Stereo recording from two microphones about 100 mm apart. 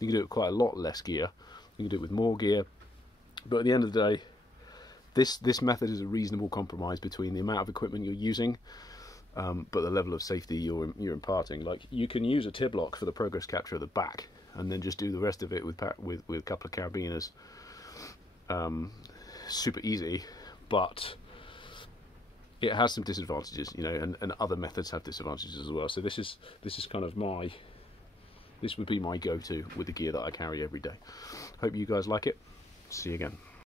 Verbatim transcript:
You can do it with quite a lot less gear. You can do it with more gear. But at the end of the day, this, this method is a reasonable compromise between the amount of equipment you're using um, but the level of safety you're, you're imparting. Like, you can use a tib lock for the progress capture at the back and then just do the rest of it with, with, with a couple of carabiners. Um, super easy, but it has some disadvantages, you know, and, and other methods have disadvantages as well. So this is this is kind of my this would be my go-to with the gear that I carry every day. Hope you guys like it. See you again.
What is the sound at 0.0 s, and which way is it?
Speech, 40° left (ahead or behind).